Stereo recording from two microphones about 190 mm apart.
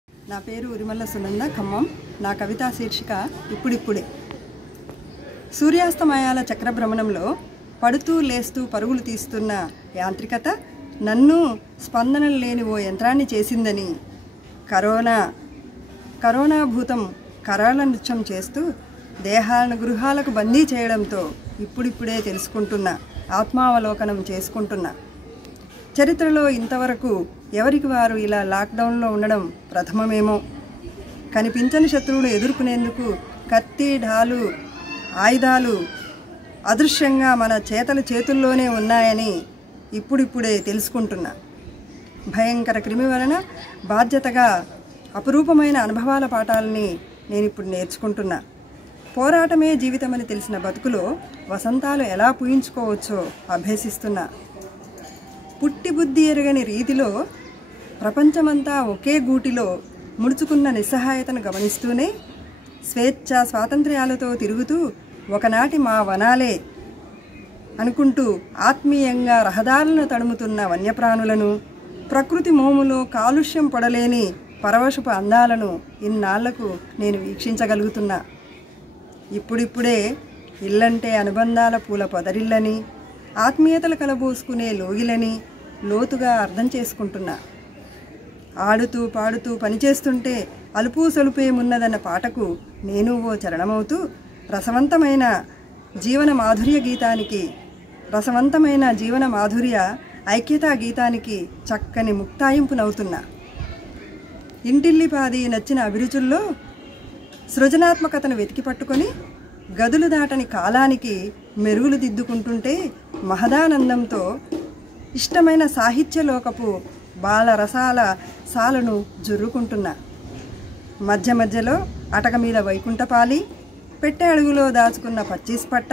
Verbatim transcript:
నా పేరు ఉరిమల్ల సునంద ఖమ్మం. నా కవితా శీర్షిక ఇప్పుడిప్పుడే. సూర్యాస్తమయాల చక్రభ్రమణంలో పడుతూ లేస్తూ పరుగులు తీస్తున్న యాంత్రికత నన్ను స్పందనలు లేని ఓ యంత్రాన్ని చేసిందని, కరోనా కరోనా భూతం కరాళ నృత్యం చేస్తూ దేహాలను గృహాలకు బందీ చేయడంతో ఇప్పుడిప్పుడే తెలుసుకుంటున్న, ఆత్మావలోకనం చేసుకుంటున్న. చరిత్రలో ఇంతవరకు ఎవరికి వారు ఇలా లాక్డౌన్లో ఉండడం ప్రథమమేమో. కనిపించని శత్రువులు ఎదుర్కొనేందుకు కత్తి, ఢాలు, ఆయుధాలు అదృశ్యంగా మన చేతల చేతుల్లోనే ఉన్నాయని ఇప్పుడిప్పుడే తెలుసుకుంటున్నా. భయంకర క్రిమి వలన బాధ్యతగా అపురూపమైన అనుభవాల పాఠాలని నేను ఇప్పుడు నేర్చుకుంటున్నా. పోరాటమే జీవితమని తెలిసిన బతుకులో వసంతాలు ఎలా పూయించుకోవచ్చో అభ్యసిస్తున్నా. పుట్టి బుద్ధి ఎరగని రీతిలో ప్రపంచమంతా ఒకే గూటిలో ముడుచుకున్న నిస్సహాయతను గమనిస్తూనే స్వేచ్ఛ స్వాతంత్ర్యాలతో తిరుగుతూ ఒకనాటి మా వనాలే అనుకుంటూ ఆత్మీయంగా రహదారులను తడుముతున్న వన్యప్రాణులను, ప్రకృతి మోములో కాలుష్యం పడలేని పరవశపు అందాలను ఇన్నాళ్లకు నేను వీక్షించగలుగుతున్నా. ఇప్పుడిప్పుడే ఇల్లంటే అనుబంధాల పూల పొదరిల్లని, ఆత్మీయతలు కలబోసుకునే లోగిలని లోతుగా అర్థం చేసుకుంటున్నా. ఆడుతూ పాడుతూ పనిచేస్తుంటే అలుపు సొలుపేమున్నదన్న పాటకు నేను ఓ చరణమవుతూ రసవంతమైన జీవన మాధుర్య గీతానికి రసవంతమైన జీవన మాధుర్య ఐక్యతా గీతానికి చక్కని ముక్తాయింపునవుతున్నా. ఇంటిల్లిపాది నచ్చిన అభిరుచుల్లో సృజనాత్మకతను వెతికి పట్టుకొని గదులు దాటని కాలానికి మెరుగులు దిద్దుకుంటుంటే మహదానందంతో ఇష్టమైన సాహిత్యలోకపు బాలరసాల సాలను జుర్రుకుంటున్నా. మధ్య మధ్యలో అటక మీద వైకుంఠపాలి, పెట్టె అడుగులో దాచుకున్న పచ్చీస్ పట్ట,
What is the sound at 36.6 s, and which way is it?
Speech, 5° left (ahead or behind).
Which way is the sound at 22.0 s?
5° left (ahead or behind).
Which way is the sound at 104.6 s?
5° left (ahead or behind).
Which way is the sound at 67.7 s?
5° left (ahead or behind).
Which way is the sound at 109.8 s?
5° left (ahead or behind).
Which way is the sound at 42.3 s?
5° left (ahead or behind).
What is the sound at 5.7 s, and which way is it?
A woman's voice, centre (ahead or behind).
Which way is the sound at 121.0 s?
5° left (ahead or behind).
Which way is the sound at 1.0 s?
15° left (ahead or behind).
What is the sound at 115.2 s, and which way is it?
A woman's voice, 5° left (ahead or behind).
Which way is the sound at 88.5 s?
5° left (ahead or behind).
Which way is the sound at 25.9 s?
5° left (ahead or behind).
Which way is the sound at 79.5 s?
5° left (ahead or behind).